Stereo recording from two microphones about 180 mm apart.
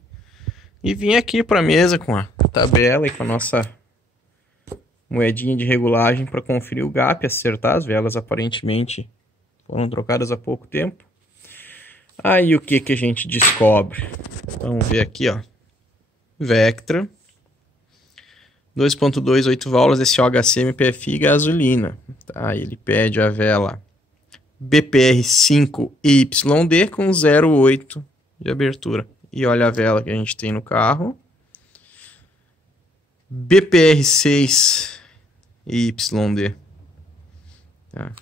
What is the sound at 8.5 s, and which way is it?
Speech, 30° left (ahead or behind).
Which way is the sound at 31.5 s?
10° left (ahead or behind).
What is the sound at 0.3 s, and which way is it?
Speech, centre (ahead or behind).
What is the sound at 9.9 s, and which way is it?
Speech, 20° left (ahead or behind).